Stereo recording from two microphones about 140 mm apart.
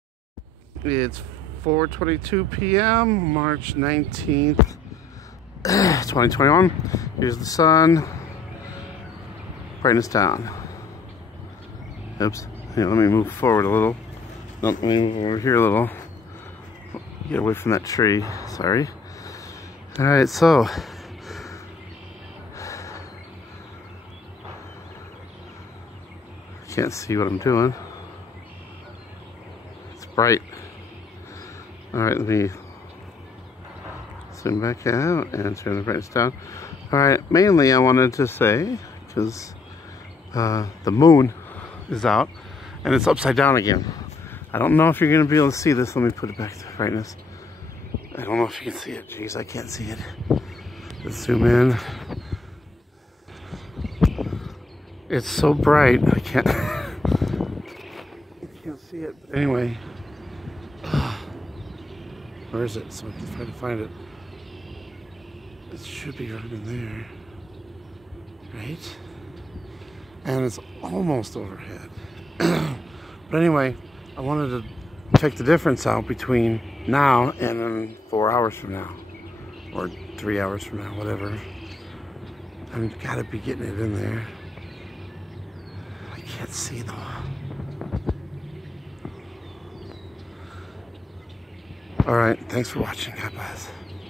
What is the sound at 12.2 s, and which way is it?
Speech, 20° left (ahead or behind).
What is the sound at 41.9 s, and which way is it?
A man's voice, 5° left (ahead or behind).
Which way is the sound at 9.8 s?
25° left (ahead or behind).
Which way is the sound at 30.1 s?
25° left (ahead or behind).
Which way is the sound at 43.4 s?
25° left (ahead or behind).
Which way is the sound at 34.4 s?
20° left (ahead or behind).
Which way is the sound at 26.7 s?
20° left (ahead or behind).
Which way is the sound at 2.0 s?
20° left (ahead or behind).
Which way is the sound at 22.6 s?
20° left (ahead or behind).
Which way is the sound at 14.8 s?
30° left (ahead or behind).